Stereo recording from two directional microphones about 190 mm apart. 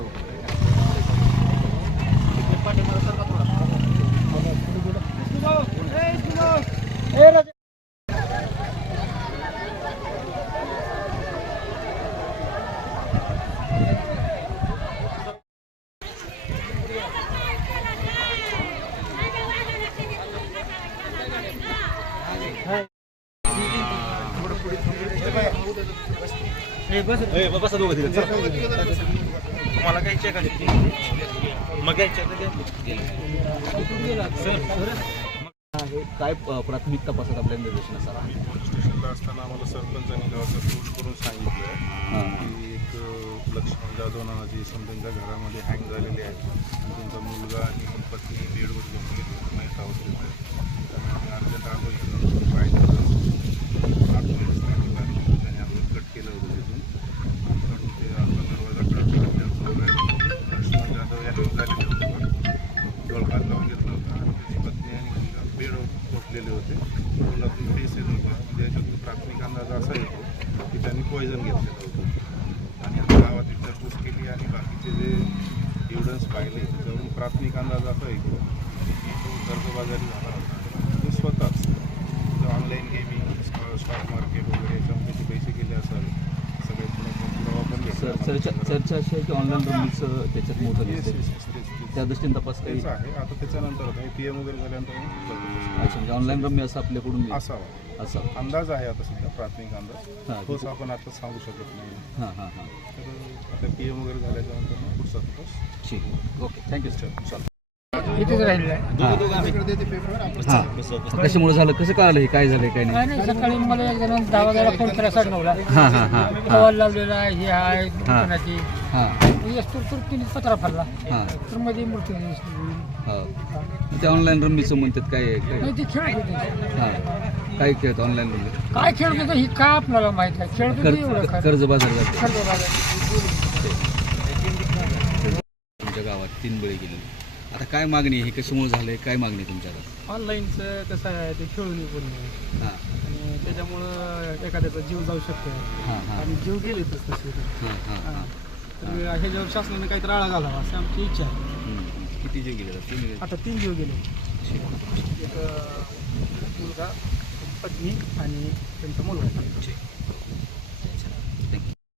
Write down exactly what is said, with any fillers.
बसा दोघं तिथे तुम्हाला काही चेक मग सर काय प्राथमिक तपासात आपल्या निर्देशनानुसार आहे? पोलीस स्टेशनला असताना आम्हाला सरपंचांनी गावाचा फोन करून सांगितलं की एक लक्ष्मण जाधव नावाची समजांच्या घरामध्ये हँग झालेले आहेत आणि त्यांचा मुलगा आणि पत्नी बेडवर झोपली नाही सावरले आहेत. त्यामुळे आम्ही अर्जंट आलो पाहिजे आठ पोलीस त्यांनी आम्ही कट केलं होतं तिथून कट ते आपला दरवाजा कट लक्ष्मण जाधव या हँग झालेले होते गळफात लावून घेतला होता आणि त्याची पत्नी आणि मुलगा बेडवर झोपलेले होते. मुलातून फेस येत होता म्हणजे याच्यातून प्राथमिक अंदाज असा येतो की त्यांनी पॉयझन घेतलेलं होतं आणि गावात विचारपूस केली आणि बाकीचे जे एव्हिडन्स पाहिले त्याच्यावरून प्राथमिक अंदाज असा येतो की तो कर्जबाजारी झाला होता तो स्वतःच ऑनलाईन गेमिंग स्टॉक मार्केट वगैरे याच्यामध्ये त्याचे पैसे गेले असावे सगळे पुरावा पण सर चर्चा चर्चा अशी आहे की ऑनलाईन रमीचं त्याच्यात मोठं दिसते त्या दृष्टीने तपास करायचा आहे. आता त्याच्यानंतर काही पी एम वगैरे झाल्यानंतर अच्छा म्हणजे ऑनलाईन रमी असं आपल्याकडून असावा असा अंदाज आहे आता सध्या प्राथमिक अंदाज तोच आपण आता सांगू शकत नाही. हां हां हां तर आता पी एम वगैरे झाल्याच्यानंतर पुढचा तपास ठीक आहे. Okay thank you sir. चालेल इथेच राहिलेलं आहे कशामुळे झालं कसं कळालं हे काय झालं काय नाही? सकाळी मला एक जण दहा वाजायला फोन करायला सांगला हां हां हां कॉल लावलेला आहे हे आहे दुकानाची हां येस्तूर तर तिने पत्रा फाडला हां तर मध्ये मूर्ती हो ते ऑनलाईन रमीचं म्हणतात काय नाही ते खेळत होते हां काय खेळत ऑनलाईन रमी काय खेळत होतं ही का आपल्याला माहीत आहे खेळत होते एवढं कर्जबाजार जाते कर्जबाजार तुमच्या गावात तीन बळी गेले आता काय मागणी आहे कशामुळे झालं काय मागणी तुमच्याकडे? ऑनलाईनचं कसं आहे ते खेळून बोलणं हां आणि त्याच्यामुळं एखाद्याचा जीव जाऊ शकतो हां हां आणि जीव गेलेतच तसे हां हां तर ह्याच्यावर शासनाने काही आळा घालावा असं आमची इच्छा आहे. किती जीव गेले तीन आता तीन जीव गेले एक मुलगा पत्नी आणि त्यांचा मुलगा.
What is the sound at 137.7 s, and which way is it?
Speech, 60° left (ahead or behind).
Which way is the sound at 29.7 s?
20° left (ahead or behind).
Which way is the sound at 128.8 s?
25° left (ahead or behind).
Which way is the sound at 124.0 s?
55° right (ahead or behind).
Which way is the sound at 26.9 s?
40° right (ahead or behind).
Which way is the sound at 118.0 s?
45° right (ahead or behind).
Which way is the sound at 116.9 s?
30° left (ahead or behind).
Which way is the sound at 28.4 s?
45° right (ahead or behind).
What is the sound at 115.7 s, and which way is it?
Speech, 45° right (ahead or behind).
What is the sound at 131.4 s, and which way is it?
Speech, 50° right (ahead or behind).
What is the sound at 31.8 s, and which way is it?
Speech, 30° left (ahead or behind).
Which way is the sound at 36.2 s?
25° right (ahead or behind).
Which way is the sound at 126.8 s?
55° right (ahead or behind).